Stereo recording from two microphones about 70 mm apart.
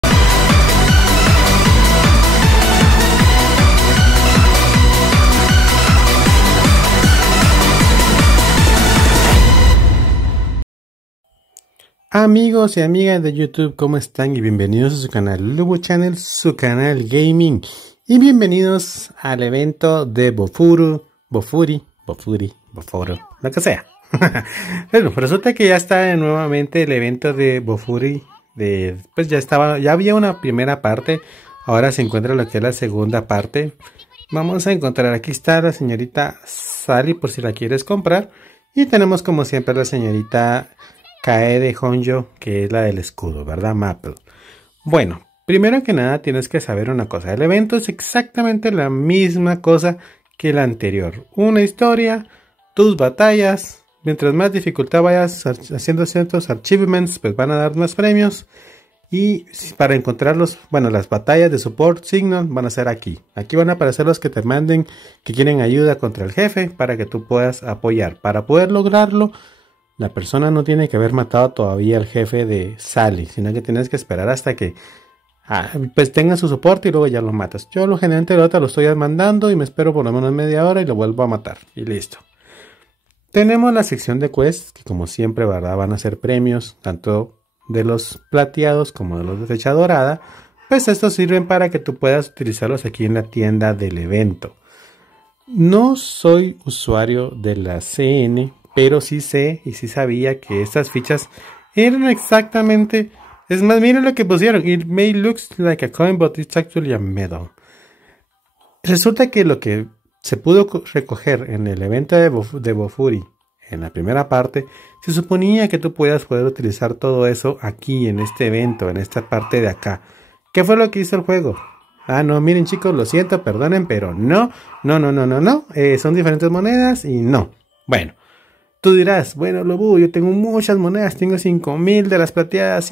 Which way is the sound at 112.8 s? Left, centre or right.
Right.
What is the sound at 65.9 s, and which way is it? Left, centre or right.
Speech, right.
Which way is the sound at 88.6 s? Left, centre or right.
Right.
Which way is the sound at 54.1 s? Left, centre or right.
Right.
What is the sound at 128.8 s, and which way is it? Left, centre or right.
Speech, right.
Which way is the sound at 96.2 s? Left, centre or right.
Right.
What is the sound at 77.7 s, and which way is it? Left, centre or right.
Speech, right.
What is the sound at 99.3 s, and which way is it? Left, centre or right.
Speech, right.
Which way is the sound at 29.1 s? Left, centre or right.
Centre.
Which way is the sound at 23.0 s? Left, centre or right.
Right.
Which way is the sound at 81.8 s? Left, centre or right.
Right.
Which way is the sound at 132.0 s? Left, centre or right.
Right.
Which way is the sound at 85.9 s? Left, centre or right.
Right.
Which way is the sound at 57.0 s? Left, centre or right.
Right.